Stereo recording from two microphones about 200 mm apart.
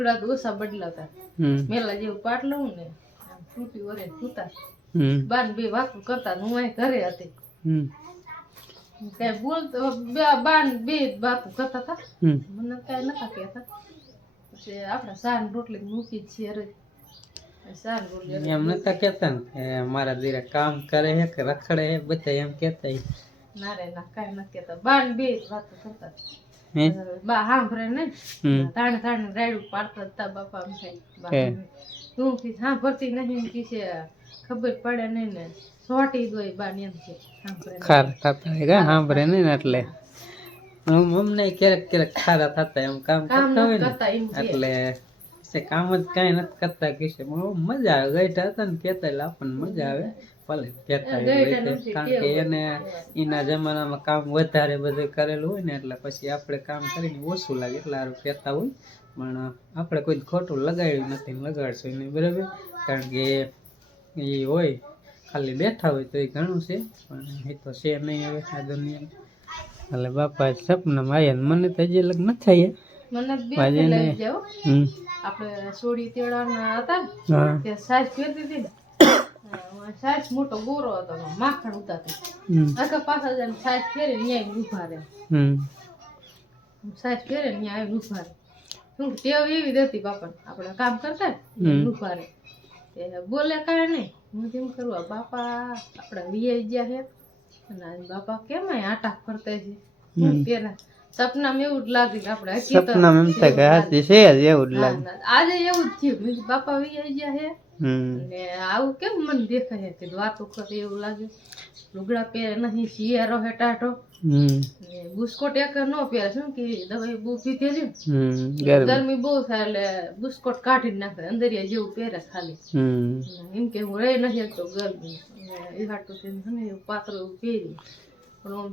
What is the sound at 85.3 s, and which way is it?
Speech, 5° right (ahead or behind).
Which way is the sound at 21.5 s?
20° left (ahead or behind).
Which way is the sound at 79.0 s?
20° right (ahead or behind).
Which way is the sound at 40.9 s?
35° left (ahead or behind).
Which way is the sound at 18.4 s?
25° left (ahead or behind).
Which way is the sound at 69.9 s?
5° right (ahead or behind).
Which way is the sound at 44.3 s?
15° left (ahead or behind).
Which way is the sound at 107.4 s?
5° right (ahead or behind).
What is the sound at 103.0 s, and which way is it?
Speech, 15° right (ahead or behind).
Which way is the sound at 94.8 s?
Centre (ahead or behind).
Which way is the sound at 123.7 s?
5° left (ahead or behind).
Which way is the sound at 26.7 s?
Centre (ahead or behind).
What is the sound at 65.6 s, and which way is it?
Speech, 15° left (ahead or behind).